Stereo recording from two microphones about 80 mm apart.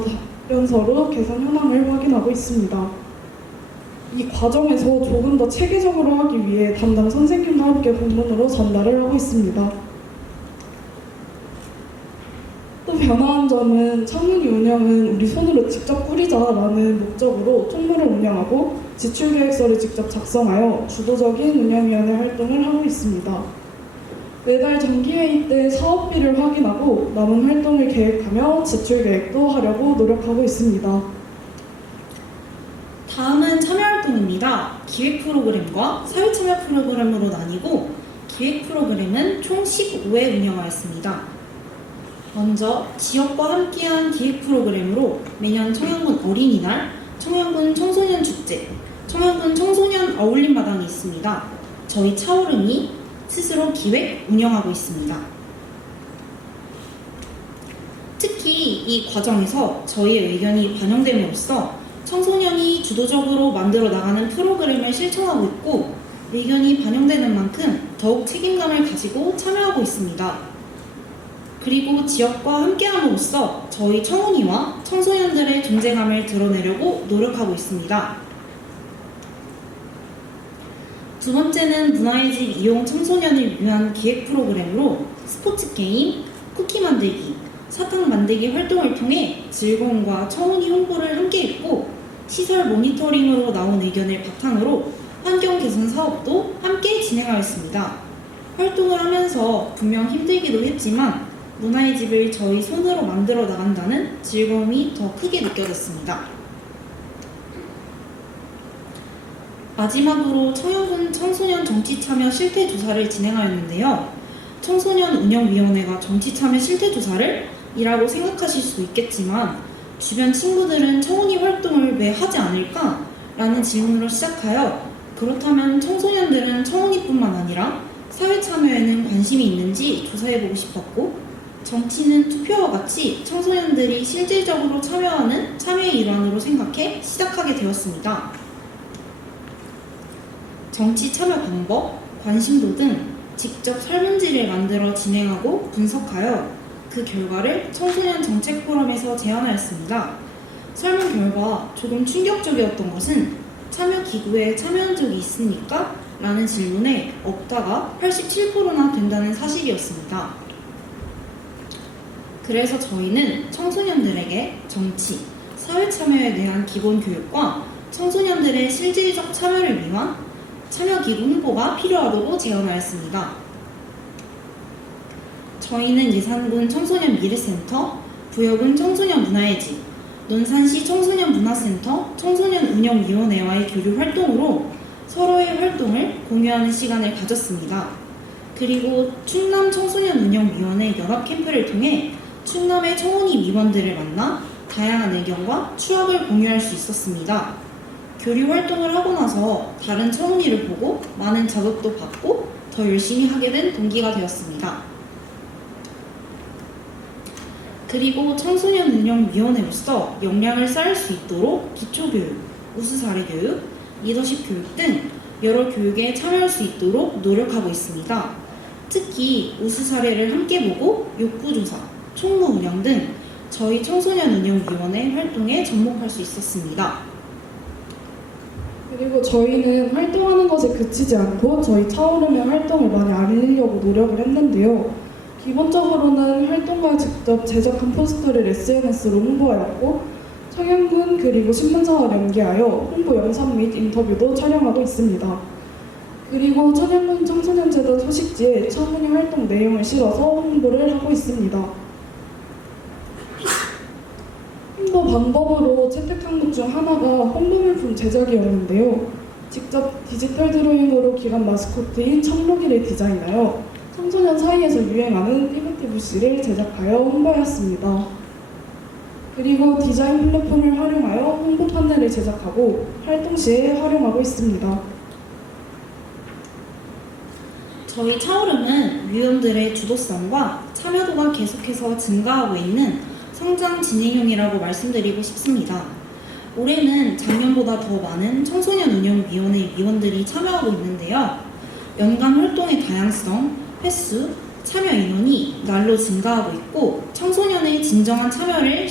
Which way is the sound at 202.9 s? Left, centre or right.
Left.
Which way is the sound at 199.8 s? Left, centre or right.
Left.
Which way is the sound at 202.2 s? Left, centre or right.
Right.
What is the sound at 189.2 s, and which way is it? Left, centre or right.
A woman's voice, left.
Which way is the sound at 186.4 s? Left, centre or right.
Left.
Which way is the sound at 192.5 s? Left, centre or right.
Left.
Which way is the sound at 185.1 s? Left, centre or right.
Left.